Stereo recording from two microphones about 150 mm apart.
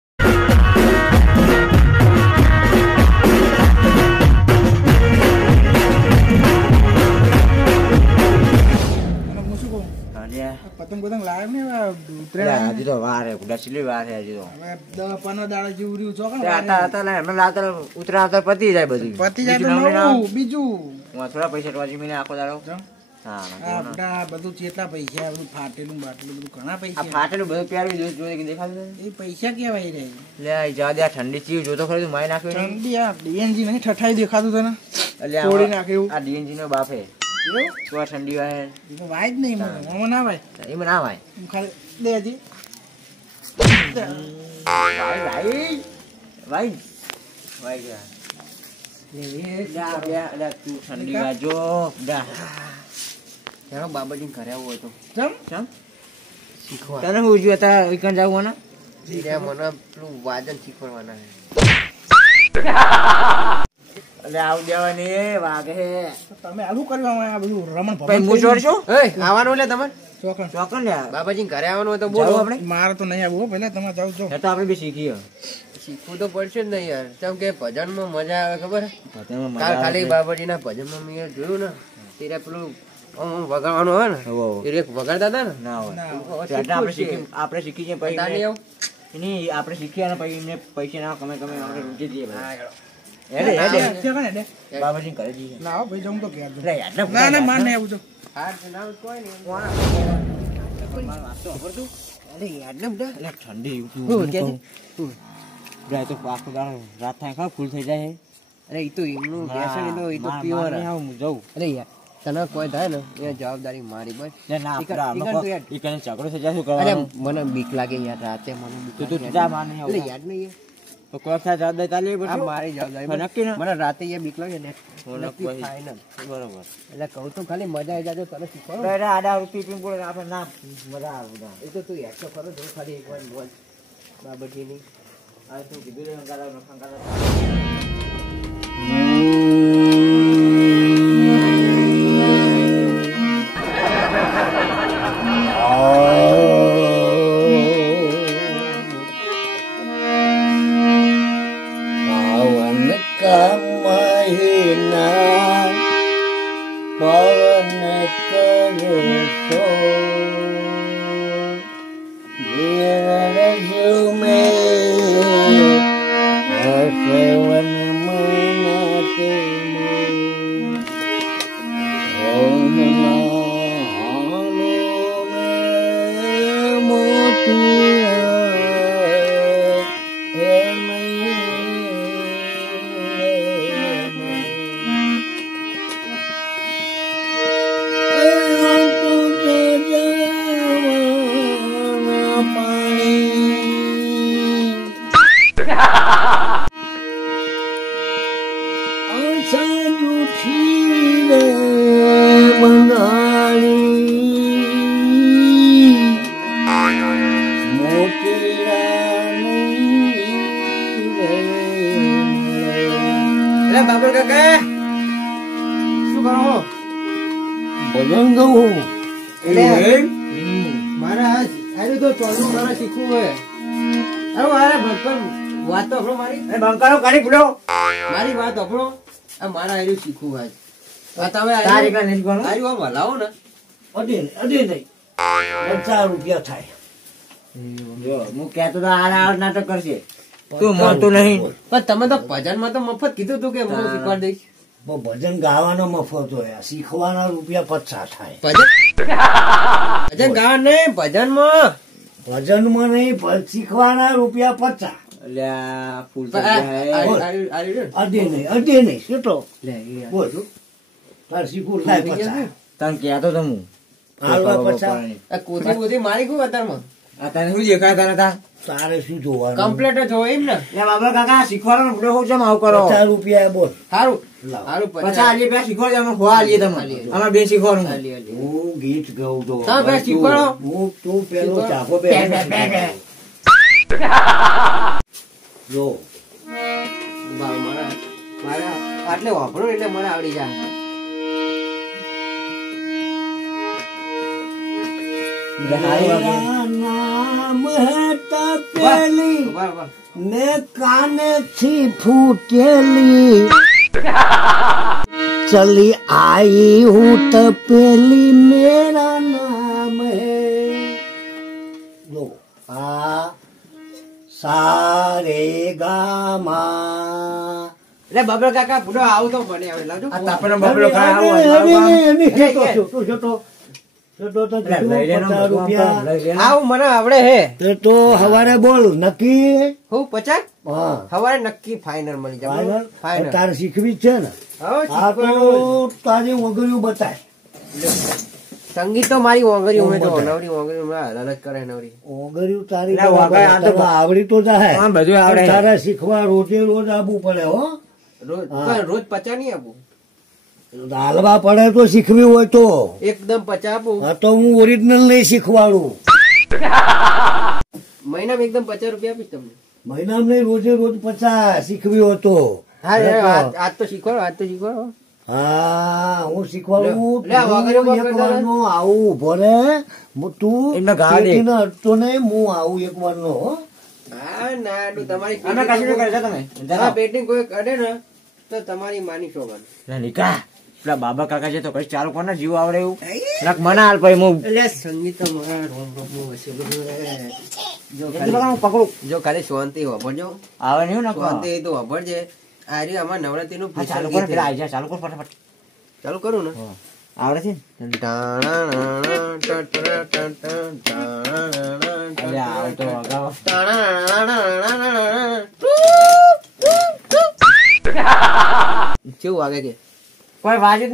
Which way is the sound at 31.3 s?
20° right (ahead or behind).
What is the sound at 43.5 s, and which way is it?
Whack, centre (ahead or behind).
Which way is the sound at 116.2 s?
35° right (ahead or behind).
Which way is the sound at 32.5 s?
60° right (ahead or behind).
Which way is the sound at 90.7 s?
10° right (ahead or behind).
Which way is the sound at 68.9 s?
15° left (ahead or behind).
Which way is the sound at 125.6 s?
5° right (ahead or behind).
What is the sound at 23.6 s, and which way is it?
Speech, 45° right (ahead or behind).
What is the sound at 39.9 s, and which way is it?
Speech, 75° right (ahead or behind).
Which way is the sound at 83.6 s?
10° left (ahead or behind).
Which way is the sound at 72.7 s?
90° right.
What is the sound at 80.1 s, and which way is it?
Speech, 20° left (ahead or behind).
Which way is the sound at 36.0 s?
10° right (ahead or behind).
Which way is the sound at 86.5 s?
15° right (ahead or behind).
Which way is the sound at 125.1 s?
20° right (ahead or behind).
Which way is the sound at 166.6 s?
15° left (ahead or behind).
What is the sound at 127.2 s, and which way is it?
Speech, 10° right (ahead or behind).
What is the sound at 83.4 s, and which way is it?
Speech, 5° right (ahead or behind).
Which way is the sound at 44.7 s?
Centre (ahead or behind).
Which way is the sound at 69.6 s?
Centre (ahead or behind).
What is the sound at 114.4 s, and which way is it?
Speech, 35° right (ahead or behind).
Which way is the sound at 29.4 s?
40° right (ahead or behind).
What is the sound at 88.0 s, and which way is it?
Speech, 15° left (ahead or behind).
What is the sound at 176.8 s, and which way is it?
Music, 20° left (ahead or behind).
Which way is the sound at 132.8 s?
30° right (ahead or behind).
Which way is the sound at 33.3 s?
40° right (ahead or behind).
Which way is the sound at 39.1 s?
60° right (ahead or behind).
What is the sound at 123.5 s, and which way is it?
Speech, 10° right (ahead or behind).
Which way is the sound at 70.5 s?
25° right (ahead or behind).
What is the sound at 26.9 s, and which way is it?
Speech, 15° right (ahead or behind).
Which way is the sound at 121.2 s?
35° right (ahead or behind).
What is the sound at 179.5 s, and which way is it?
Music, 5° right (ahead or behind).